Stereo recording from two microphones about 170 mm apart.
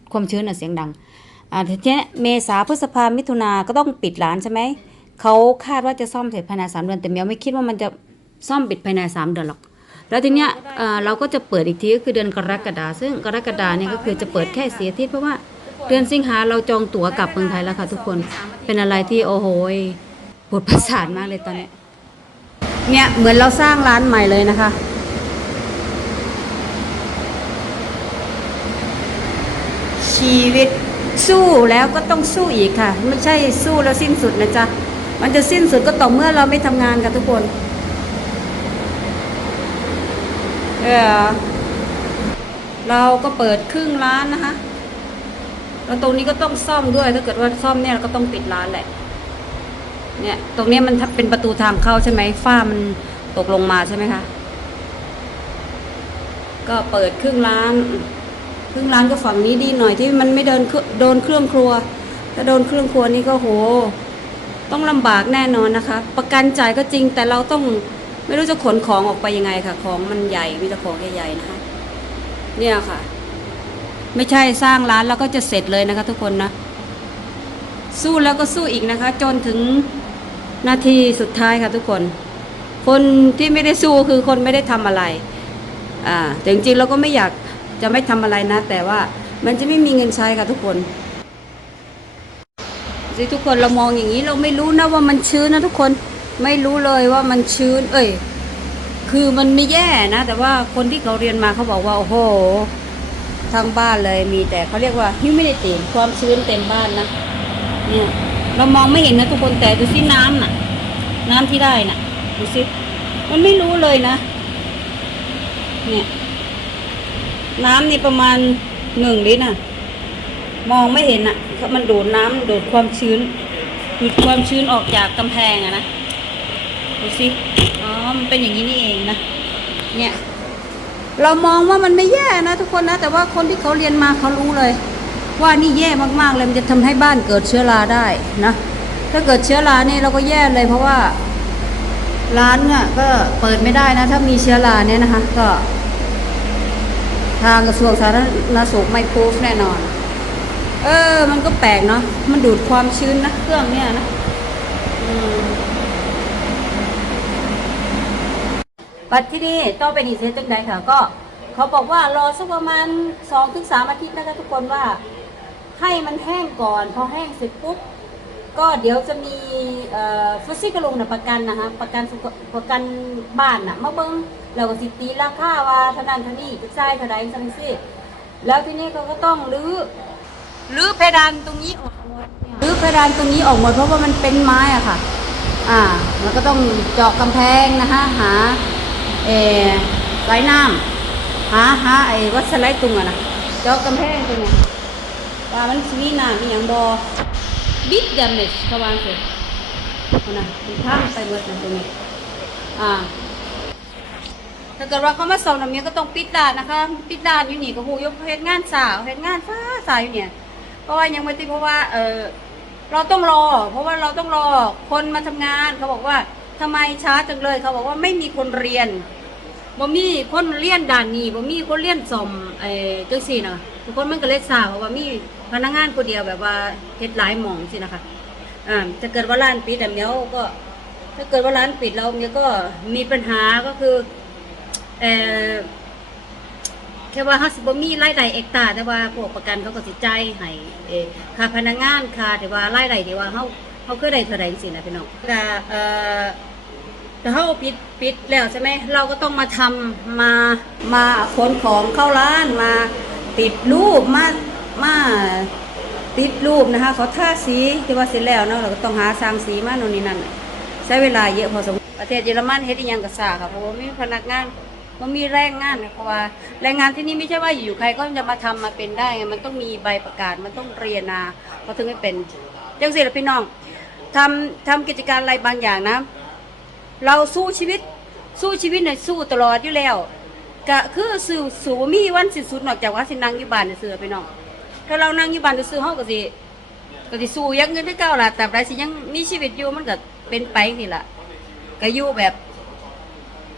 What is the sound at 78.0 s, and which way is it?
A woman's voice, centre (ahead or behind).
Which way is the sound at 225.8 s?
10° right (ahead or behind).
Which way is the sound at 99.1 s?
25° right (ahead or behind).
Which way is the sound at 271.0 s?
10° right (ahead or behind).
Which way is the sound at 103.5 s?
15° right (ahead or behind).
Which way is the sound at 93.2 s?
Centre (ahead or behind).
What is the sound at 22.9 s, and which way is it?
A woman's voice, 5° right (ahead or behind).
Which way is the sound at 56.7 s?
10° left (ahead or behind).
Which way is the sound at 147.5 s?
10° left (ahead or behind).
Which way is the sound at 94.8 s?
15° right (ahead or behind).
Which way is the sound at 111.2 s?
25° right (ahead or behind).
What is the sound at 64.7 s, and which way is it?
A woman's voice, centre (ahead or behind).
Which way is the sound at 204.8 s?
5° right (ahead or behind).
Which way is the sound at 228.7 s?
10° right (ahead or behind).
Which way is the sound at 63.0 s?
15° left (ahead or behind).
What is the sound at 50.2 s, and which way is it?
A woman's voice, 5° right (ahead or behind).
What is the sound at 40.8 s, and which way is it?
Speech, 5° right (ahead or behind).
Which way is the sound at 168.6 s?
20° right (ahead or behind).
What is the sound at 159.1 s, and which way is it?
A woman's voice, 15° right (ahead or behind).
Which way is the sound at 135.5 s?
Centre (ahead or behind).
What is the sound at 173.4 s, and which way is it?
A woman's voice, 20° right (ahead or behind).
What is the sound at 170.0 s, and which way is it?
A woman's voice, 20° right (ahead or behind).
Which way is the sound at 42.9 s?
5° right (ahead or behind).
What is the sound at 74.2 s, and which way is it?
A woman's voice, 5° right (ahead or behind).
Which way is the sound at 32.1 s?
10° right (ahead or behind).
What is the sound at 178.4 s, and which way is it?
A woman's voice, 20° right (ahead or behind).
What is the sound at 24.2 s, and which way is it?
A woman's voice, 30° right (ahead or behind).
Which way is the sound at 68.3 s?
5° right (ahead or behind).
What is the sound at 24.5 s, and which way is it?
A woman's voice, 15° right (ahead or behind).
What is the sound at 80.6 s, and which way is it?
A woman's voice, 5° right (ahead or behind).